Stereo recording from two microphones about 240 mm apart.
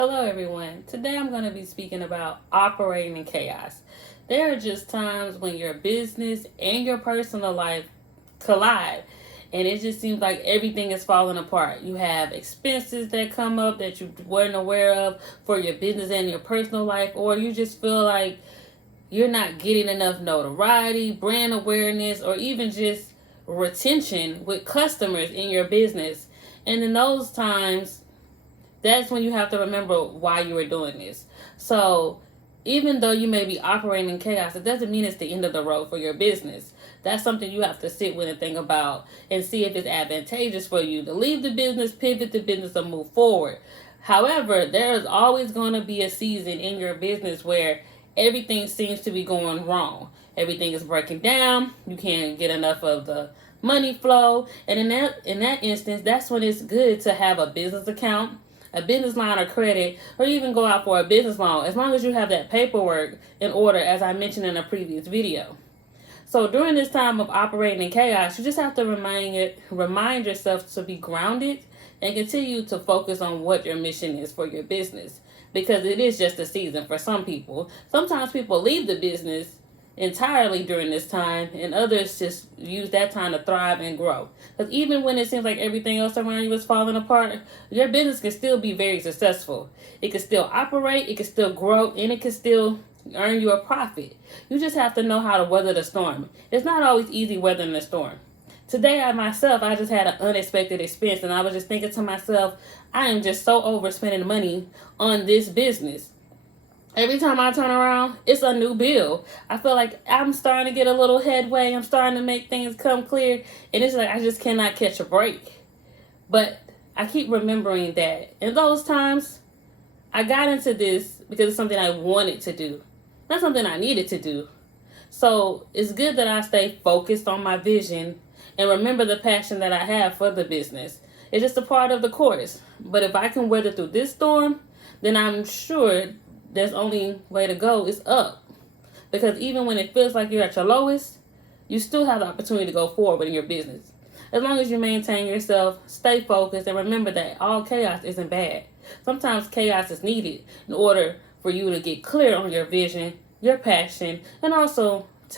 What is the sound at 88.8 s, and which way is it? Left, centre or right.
Speech, centre.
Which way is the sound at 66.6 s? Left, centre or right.
Centre.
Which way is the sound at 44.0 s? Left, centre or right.
Centre.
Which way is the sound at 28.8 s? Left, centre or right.
Centre.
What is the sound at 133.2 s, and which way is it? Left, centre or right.
A woman's voice, centre.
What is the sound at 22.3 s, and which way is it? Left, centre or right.
Speech, centre.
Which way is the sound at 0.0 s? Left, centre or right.
Centre.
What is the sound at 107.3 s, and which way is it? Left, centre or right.
Speech, centre.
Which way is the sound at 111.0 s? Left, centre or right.
Centre.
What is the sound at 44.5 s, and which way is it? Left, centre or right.
Speech, centre.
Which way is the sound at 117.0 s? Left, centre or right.
Centre.